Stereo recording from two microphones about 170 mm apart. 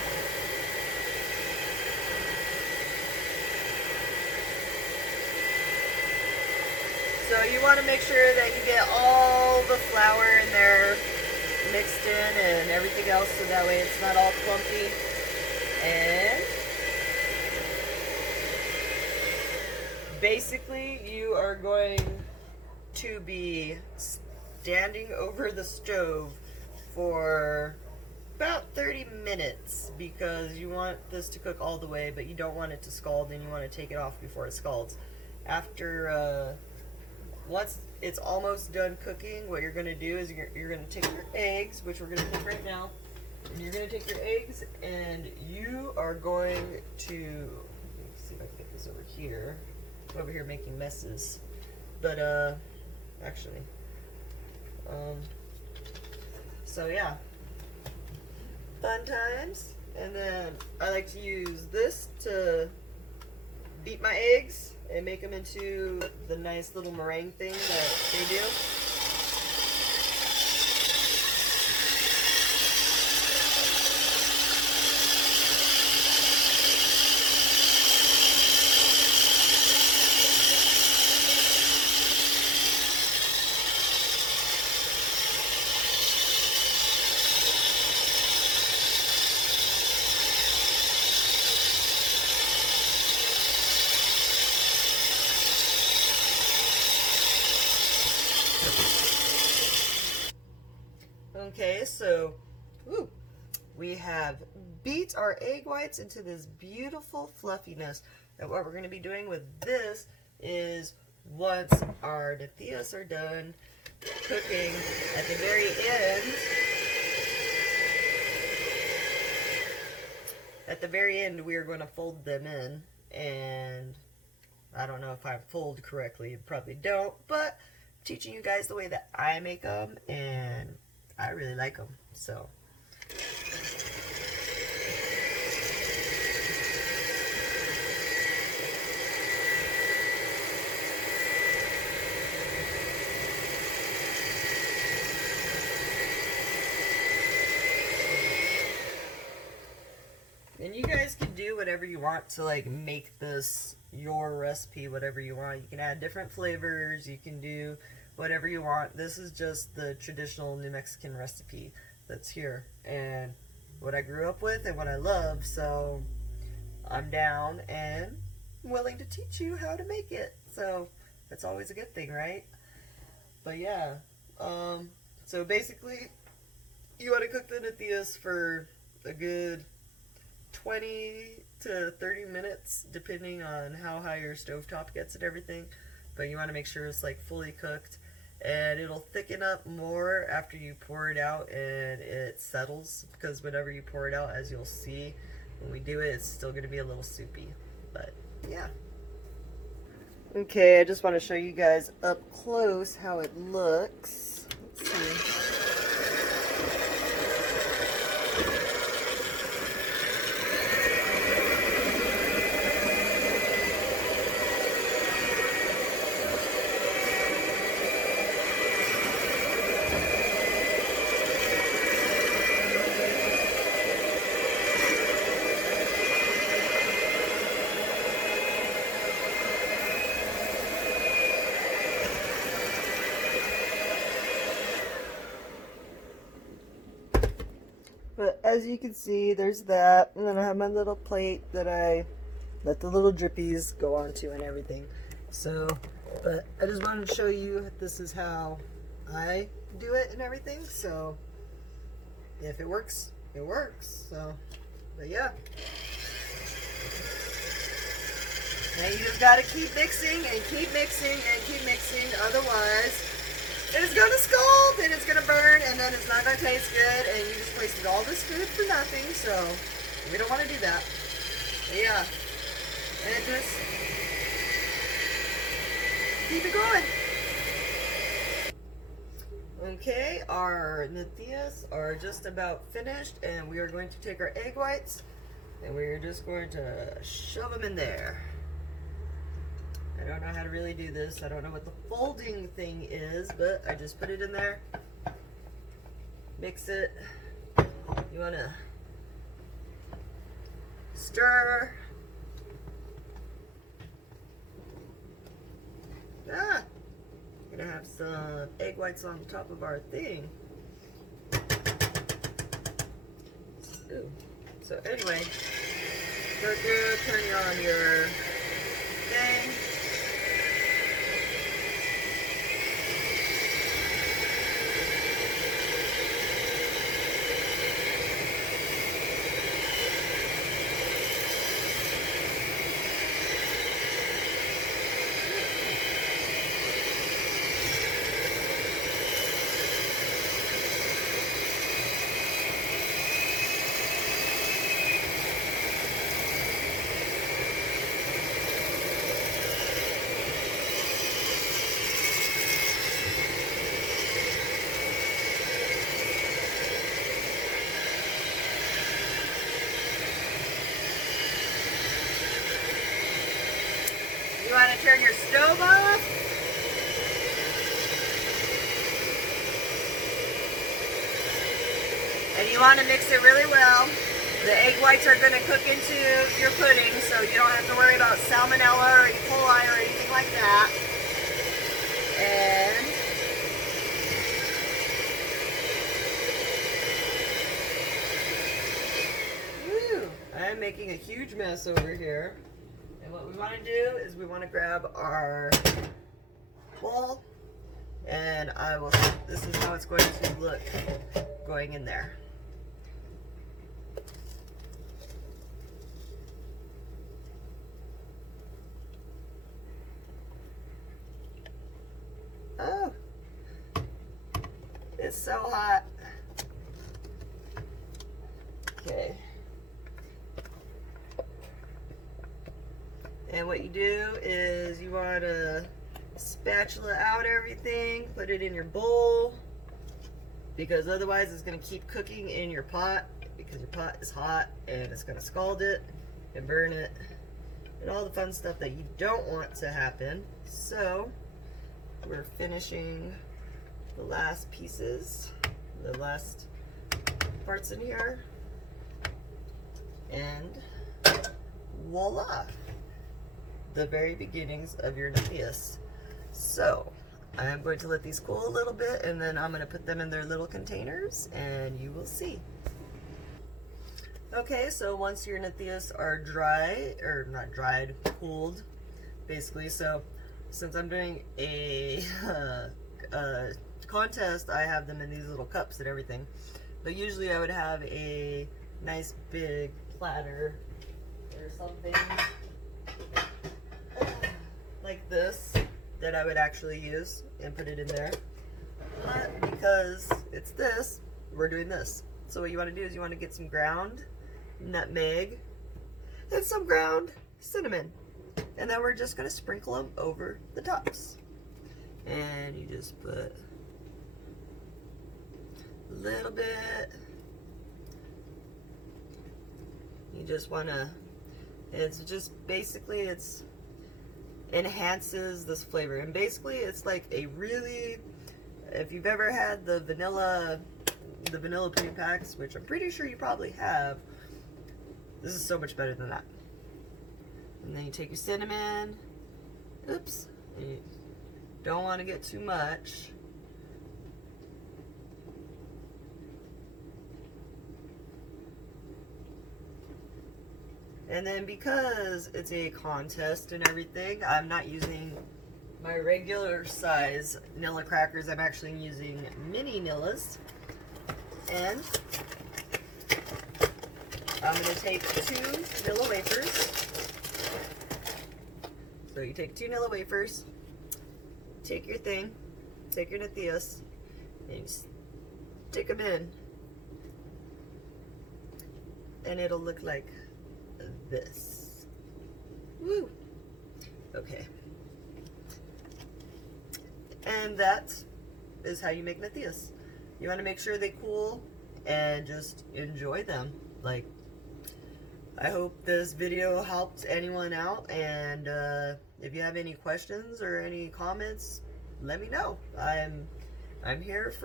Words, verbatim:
So you want to make sure that you get all the flour in there mixed in and everything else, so that way it's not all clumpy. And basically you are going to be standing over the stove for about thirty minutes, because you want this to cook all the way, but you don't want it to scald, and you want to take it off before it scalds. After uh, once it's almost done cooking, what you're going to do is you're, you're going to take your eggs, which we're going to cook right now, and you're going to take your eggs and you are going to, let me see if I can get this over here, I'm over here making messes, but uh, actually, um, so yeah, fun times. And then I like to use this to beat my eggs and make them into the nice little meringue thing that they do. Okay, so woo, we have beat our egg whites into this beautiful fluffiness. And what we're going to be doing with this is, once our tortillas are done cooking, at the very end, at the very end, we are going to fold them in. And I don't know if I fold correctly, probably don't, but I'm teaching you guys the way that I make them, and I really like them, so. And you guys can do whatever you want to like make this your recipe, whatever you want. You can add different flavors, you can do whatever you want. This is just the traditional New Mexican recipe that's here, and what I grew up with and what I love, so I'm down and willing to teach you how to make it. So that's always a good thing, right? But yeah, um, so basically, you want to cook the tortillas for a good twenty to thirty minutes, depending on how high your stovetop gets and everything. But you want to make sure it's like fully cooked, and it'll thicken up more after you pour it out and it settles, because whenever you pour it out, as you'll see when we do it, it's still going to be a little soupy. But yeah. Okay, I just want to show you guys up close how it looks. Let's see. But as you can see, there's that, and then I have my little plate that I let the little drippies go onto and everything. So, but I just wanted to show you this is how I do it and everything. So, if it works, it works. So, but yeah. Now you just gotta keep mixing and keep mixing and keep mixing, otherwise it's gonna scald and it's gonna burn, and then it's not gonna taste good, and you just wasted all this food for nothing. So we don't want to do that. But yeah, and just keep it going. Okay, our tortillas are just about finished, and we are going to take our egg whites and we're just going to shove them in there. I don't know how to really do this. I don't know what the folding thing is, but I just put it in there. Mix it. You want to stir. Ah! We're going to have some egg whites on top of our thing. Ooh. So anyway, go through, turn on your thing. You want to turn your stove off? And you want to mix it really well. The egg whites are going to cook into your pudding, so you don't have to worry about salmonella or E. coli or anything like that. And woo, I'm making a huge mess over here. And what we want to do is we want to grab our bowl, and I will, this is how it's going to look going in there. Oh, it's so hot. Okay. And what you do is you want to spatula out everything, put it in your bowl, because otherwise it's going to keep cooking in your pot, because your pot is hot and it's going to scald it and burn it and all the fun stuff that you don't want to happen. So we're finishing the last pieces, the last parts in here, and voila! The very beginnings of your Nepios. So I'm going to let these cool a little bit, and then I'm going to put them in their little containers, and you will see. Okay, so once your Nepios are dry, or not dried, cooled, basically. So since I'm doing a, uh, a contest, I have them in these little cups and everything. But usually I would have a nice big platter or something like this that I would actually use and put it in there. But because it's this, we're doing this. So what you want to do is you want to get some ground nutmeg and some ground cinnamon, and then we're just going to sprinkle them over the tops. And you just put a little bit. You just want to, it's just basically it's enhances this flavor, and basically it's like a really, if you've ever had the vanilla the vanilla pudding packs, which I'm pretty sure you probably have, this is so much better than that. And then you take your cinnamon, oops, and you don't want to get too much, and then because it's a contest and everything, I'm not using my regular size Nilla crackers. I'm actually using mini Nillas. And I'm going to take two Nilla wafers. So you take two Nilla wafers, take your thing, take your Nepios, and you stick them in. And it'll look like this. Woo! Okay. And that is how you make Nepios. You want to make sure they cool and just enjoy them. Like, I hope this video helped anyone out, and uh, if you have any questions or any comments, let me know. I'm I'm here for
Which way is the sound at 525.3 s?
20° left (ahead or behind).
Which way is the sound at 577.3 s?
20° left (ahead or behind).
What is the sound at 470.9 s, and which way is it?
A man's voice, 20° left (ahead or behind).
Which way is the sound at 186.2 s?
10° left (ahead or behind).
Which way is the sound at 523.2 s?
20° left (ahead or behind).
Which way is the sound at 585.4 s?
20° left (ahead or behind).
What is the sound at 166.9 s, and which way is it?
Speech, 15° left (ahead or behind).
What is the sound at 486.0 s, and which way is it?
Speech, 10° left (ahead or behind).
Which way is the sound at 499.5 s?
15° left (ahead or behind).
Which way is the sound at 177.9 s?
10° left (ahead or behind).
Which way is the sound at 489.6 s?
15° left (ahead or behind).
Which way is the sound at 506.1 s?
25° left (ahead or behind).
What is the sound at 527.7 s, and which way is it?
Speech, 20° left (ahead or behind).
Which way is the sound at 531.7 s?
25° left (ahead or behind).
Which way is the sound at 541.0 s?
15° left (ahead or behind).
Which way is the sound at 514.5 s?
15° left (ahead or behind).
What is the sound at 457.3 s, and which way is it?
A man's voice, 15° left (ahead or behind).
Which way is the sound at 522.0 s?
20° left (ahead or behind).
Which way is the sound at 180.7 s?
10° left (ahead or behind).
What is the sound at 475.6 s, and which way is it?
Speech, 20° left (ahead or behind).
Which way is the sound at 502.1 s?
20° left (ahead or behind).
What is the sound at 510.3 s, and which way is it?
A woman's voice, 20° left (ahead or behind).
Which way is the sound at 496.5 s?
20° left (ahead or behind).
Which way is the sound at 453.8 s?
20° left (ahead or behind).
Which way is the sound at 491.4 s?
15° left (ahead or behind).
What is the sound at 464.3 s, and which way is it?
Speech, 15° left (ahead or behind).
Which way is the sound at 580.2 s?
15° left (ahead or behind).